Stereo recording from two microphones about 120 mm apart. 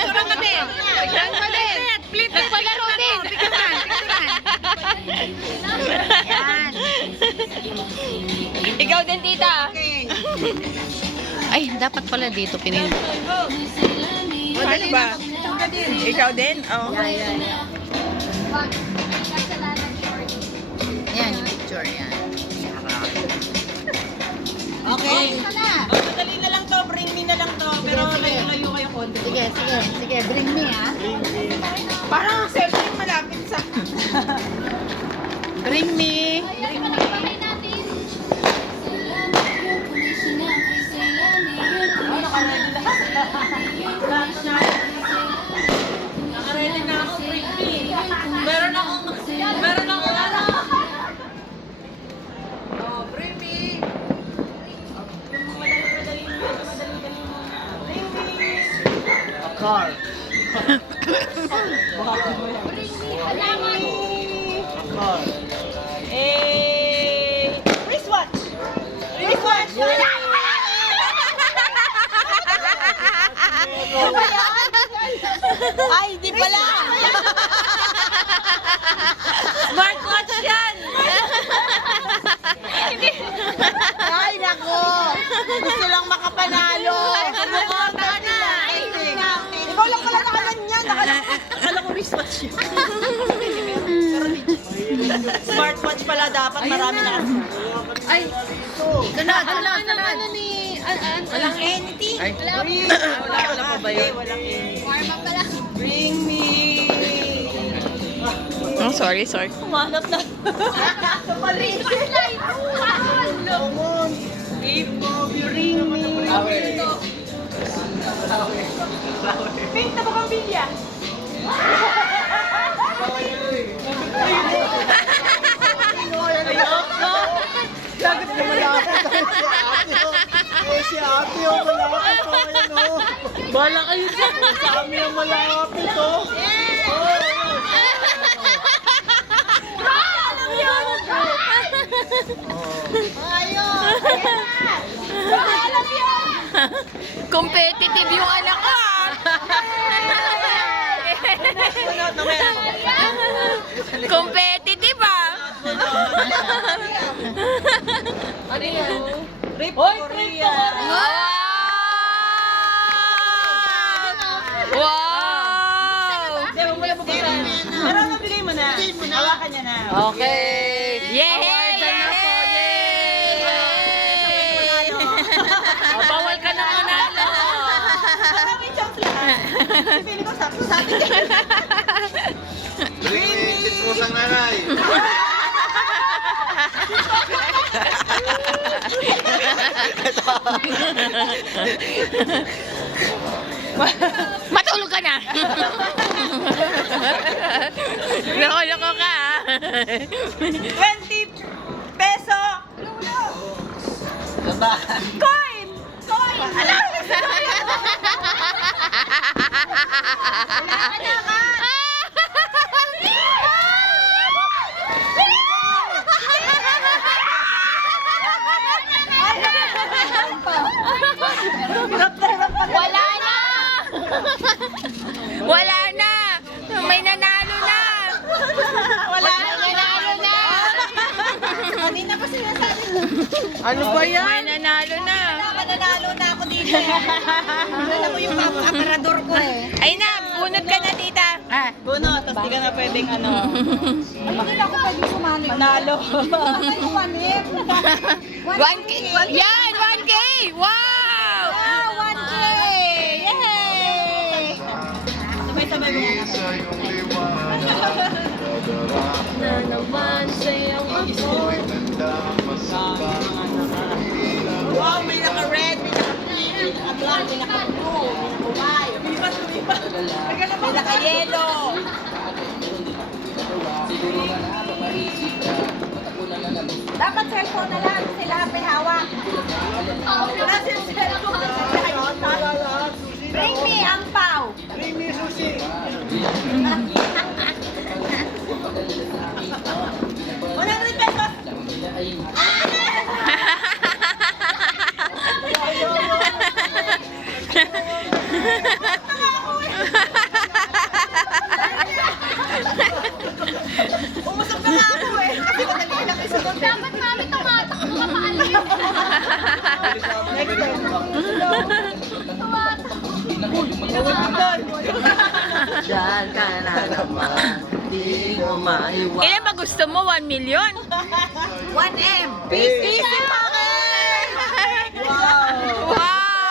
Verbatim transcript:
Picturean ka din. Picturean ka din. Nagpalaro din. Picturean. Yan. Ikaw din, tita. Ay, dapat pala dito pinili. Ano ba? Ikaw din? Oo. Yan, yung picture yan. Okay. Madali na lang to, bring me na lang to. Pero layo-layo kayo konti. Sige, sige, sige, bring me ha. Parang selfie malapit sa... Bring me. Bring me. Oh, nakaready na. Nakaready na ako, bring me. Meron akong... Meron akong ano. Oh, bring me. Car. Car. Eh, wristwatch. Wristwatch. Ay, di pala. Smartwatch yan. Ay, nako. Gusto lang makapanalo. Ikaw lang pala nakalan niya. Nakala ko wristwatch yun. Smartwatch pala dapat. Marami na. Ay, ito na, ito na, ito na. Walang anything. Wala pa ba yun? Warm up pala. Bring me. Oh, sorry, sorry. Kumanap na. Wristwatch light. Come on. Bring me. Pink na bukang bilya. Ayoko. Lagot na malapit. Eh, si ate yung malapit ko. Ayan o. Bala kayo dyan. Sa amin yung malapit o. Alam yun. Ayun. Alam yun. Competitive yung anak ko. Competitive ah. Ano yun? Trip to Korea. Wow! Pero nabigay mo na. Hawakan niya na. Okay. Yay! Bawal ka na manalo. Maraming chance lang. Pili ko sakto sa atin. Tingin chismosang nanay. Matulog ka na. Loko-loko ka. twenty peso. Coin. Coin. Ala. Wala na! Wala na! May nanalo na! Wala na! Nanalo na! Kanina pa sinasabi ko. Ano ba yan? May nanalo na! Nanalo na ako dito. Alam mo yung aparador ko eh. Ay na! Bunot ka na, tita! Ah, bunot! Tapos di ka na pwedeng ano. Hindi na ako pwedeng sumali. Manalo. Ano one F? one K! Yan! one K! Wow! one K! Yay! Sabay-sabay mo yan. Na naman sa'yong apoy. Wow! May naka-red, may naka-pink, may naka-black, may naka-blue, may naka-white. Lumipat, lumipat. May naka-yellow. Dapat cellphone na lang, sila may hawak. Wala siya cellphone. Bring me ang pao. Bring me sushi. one hundred pesos. Umusap na nga ako eh. Dapat mami tumatakbo ka paalis. Next time. Tumatakbo. Diyan ka na naman. Di mo maiwan. Ilan ba gusto mo? one million? one M. Peace. Peace. Wow. Wow.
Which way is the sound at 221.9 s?
20° left (ahead or behind).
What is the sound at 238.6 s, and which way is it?
Speech, 70° left (ahead or behind).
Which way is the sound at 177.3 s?
30° right (ahead or behind).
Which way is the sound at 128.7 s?
90° right.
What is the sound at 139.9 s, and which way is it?
Children playing, 15° right (ahead or behind).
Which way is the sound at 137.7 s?
65° right (ahead or behind).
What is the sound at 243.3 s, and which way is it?
Speech, 45° right (ahead or behind).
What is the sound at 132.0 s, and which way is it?
Chatter, 70° right (ahead or behind).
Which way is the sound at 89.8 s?
35° left (ahead or behind).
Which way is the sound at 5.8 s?
5° right (ahead or behind).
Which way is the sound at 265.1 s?
20° right (ahead or behind).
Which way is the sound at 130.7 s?
25° right (ahead or behind).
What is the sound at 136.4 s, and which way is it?
Run, 10° right (ahead or behind).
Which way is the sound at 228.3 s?
20° left (ahead or behind).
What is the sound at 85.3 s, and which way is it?
Chatter, 10° right (ahead or behind).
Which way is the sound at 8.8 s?
10° right (ahead or behind).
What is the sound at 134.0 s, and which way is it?
Speech, 70° right (ahead or behind).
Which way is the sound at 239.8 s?
10° right (ahead or behind).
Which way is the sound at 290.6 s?
10° left (ahead or behind).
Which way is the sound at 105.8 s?
25° left (ahead or behind).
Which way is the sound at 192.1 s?
5° right (ahead or behind).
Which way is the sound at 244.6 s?
30° left (ahead or behind).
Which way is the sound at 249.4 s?
25° right (ahead or behind).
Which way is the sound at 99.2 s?
Centre (ahead or behind).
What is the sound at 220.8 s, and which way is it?
Chatter, 55° right (ahead or behind).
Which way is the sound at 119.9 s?
15° left (ahead or behind).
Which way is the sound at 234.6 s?
10° right (ahead or behind).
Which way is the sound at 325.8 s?
10° right (ahead or behind).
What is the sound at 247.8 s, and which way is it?
Speech, 20° right (ahead or behind).